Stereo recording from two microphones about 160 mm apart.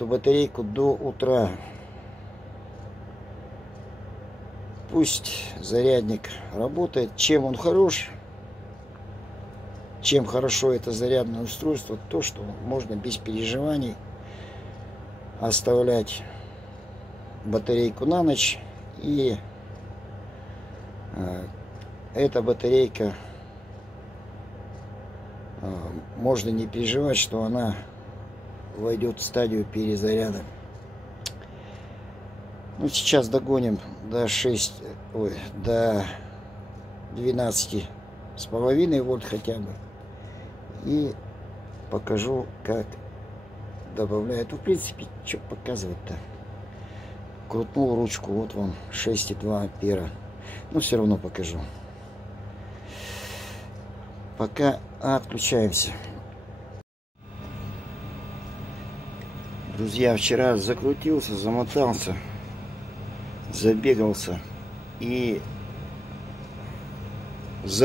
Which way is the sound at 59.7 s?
Centre (ahead or behind).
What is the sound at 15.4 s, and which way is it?
Speech, 5° left (ahead or behind).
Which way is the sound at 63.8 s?
5° left (ahead or behind).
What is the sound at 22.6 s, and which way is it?
Speech, 5° left (ahead or behind).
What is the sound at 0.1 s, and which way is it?
Speech, 5° left (ahead or behind).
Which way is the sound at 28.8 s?
10° left (ahead or behind).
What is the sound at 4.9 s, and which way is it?
Speech, 5° left (ahead or behind).